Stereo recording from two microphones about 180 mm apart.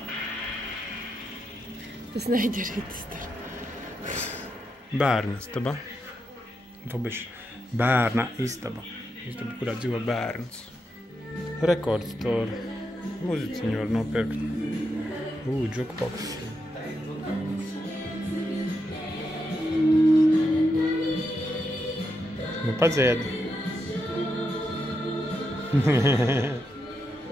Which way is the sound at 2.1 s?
55° right (ahead or behind).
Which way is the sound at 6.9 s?
10° right (ahead or behind).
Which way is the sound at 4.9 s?
5° right (ahead or behind).